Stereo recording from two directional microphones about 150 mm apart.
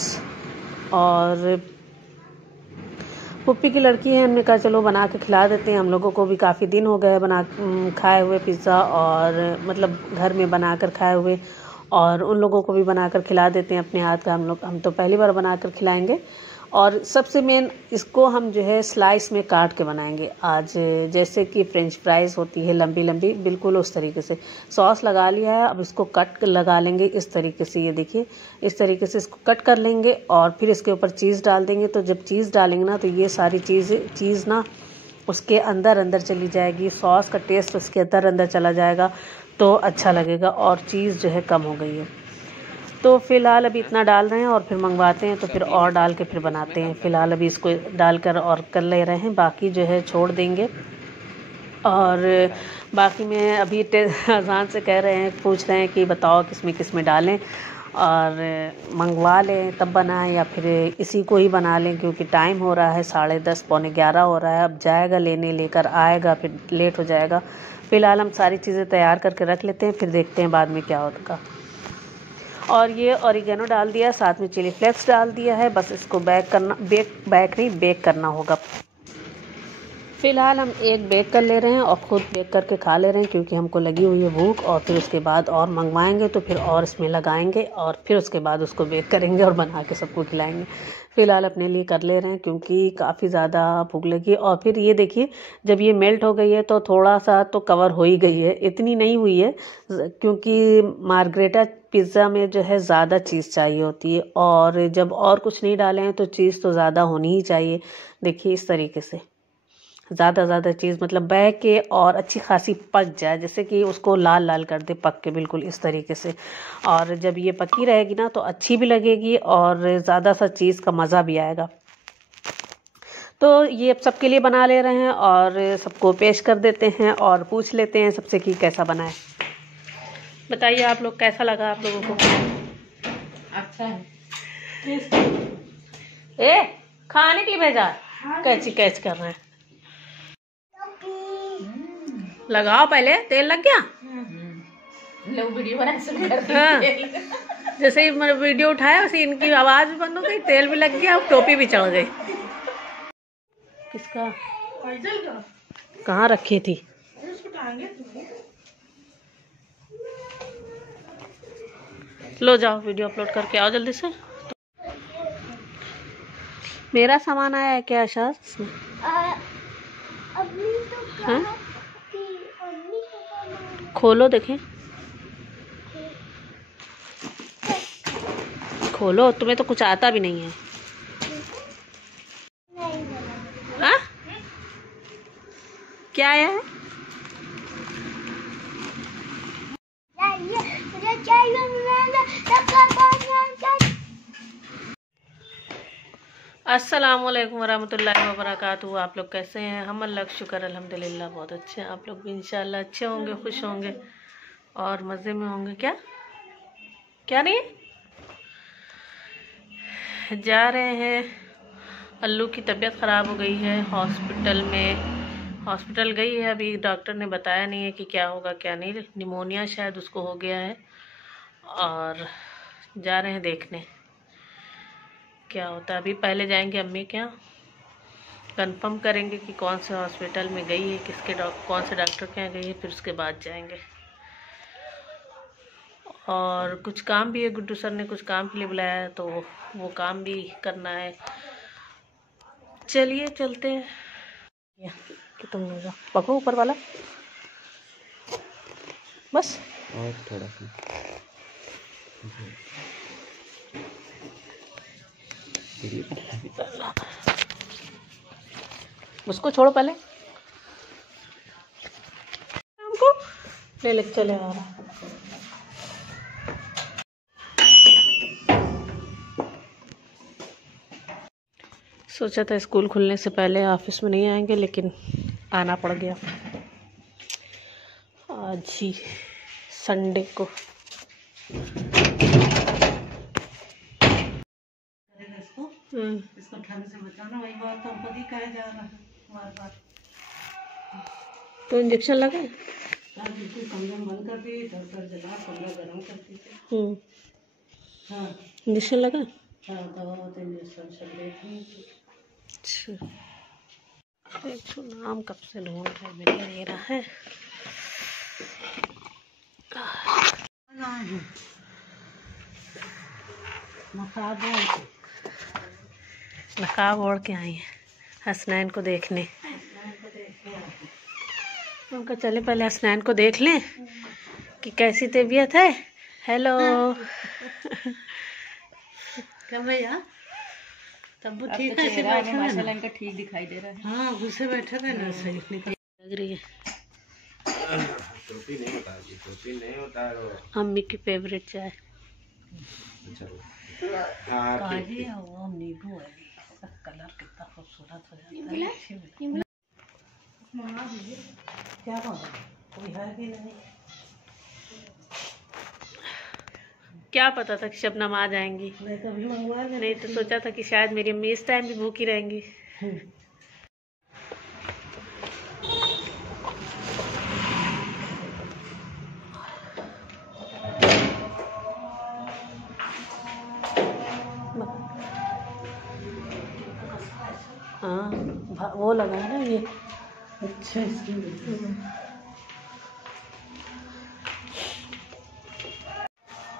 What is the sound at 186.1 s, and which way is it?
A woman's voice, 5° right (ahead or behind).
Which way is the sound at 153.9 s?
35° right (ahead or behind).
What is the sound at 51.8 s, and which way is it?
Speech, 5° right (ahead or behind).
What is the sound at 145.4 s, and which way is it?
A woman's voice, 40° left (ahead or behind).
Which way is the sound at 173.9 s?
5° right (ahead or behind).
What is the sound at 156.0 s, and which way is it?
Speech, 25° right (ahead or behind).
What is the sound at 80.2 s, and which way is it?
A woman's voice, 25° right (ahead or behind).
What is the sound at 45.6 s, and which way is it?
Speech, 5° right (ahead or behind).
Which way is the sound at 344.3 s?
80° left.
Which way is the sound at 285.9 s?
30° right (ahead or behind).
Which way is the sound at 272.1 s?
5° left (ahead or behind).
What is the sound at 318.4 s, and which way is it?
A woman's voice, 10° right (ahead or behind).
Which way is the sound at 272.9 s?
5° left (ahead or behind).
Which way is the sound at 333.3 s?
90° right.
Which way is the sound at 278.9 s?
15° right (ahead or behind).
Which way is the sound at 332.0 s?
55° right (ahead or behind).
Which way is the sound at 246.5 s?
15° right (ahead or behind).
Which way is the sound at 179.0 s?
Centre (ahead or behind).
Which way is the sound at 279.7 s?
25° right (ahead or behind).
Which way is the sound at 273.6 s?
40° right (ahead or behind).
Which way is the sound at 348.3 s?
90° right.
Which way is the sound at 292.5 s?
70° left (ahead or behind).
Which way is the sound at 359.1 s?
60° right (ahead or behind).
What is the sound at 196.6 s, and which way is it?
Speech, 10° right (ahead or behind).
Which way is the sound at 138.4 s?
20° right (ahead or behind).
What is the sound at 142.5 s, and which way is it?
A woman's voice, 10° right (ahead or behind).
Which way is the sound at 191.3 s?
35° right (ahead or behind).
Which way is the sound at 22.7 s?
20° right (ahead or behind).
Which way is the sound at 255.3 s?
25° right (ahead or behind).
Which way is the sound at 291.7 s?
20° right (ahead or behind).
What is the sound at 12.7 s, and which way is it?
A woman's voice, 20° right (ahead or behind).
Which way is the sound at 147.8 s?
10° right (ahead or behind).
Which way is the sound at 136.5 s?
25° right (ahead or behind).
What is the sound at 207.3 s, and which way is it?
Speech, 5° left (ahead or behind).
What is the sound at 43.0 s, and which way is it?
A woman's voice, 15° right (ahead or behind).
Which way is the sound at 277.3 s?
45° right (ahead or behind).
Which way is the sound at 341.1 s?
15° right (ahead or behind).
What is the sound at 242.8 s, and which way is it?
Speech, 5° right (ahead or behind).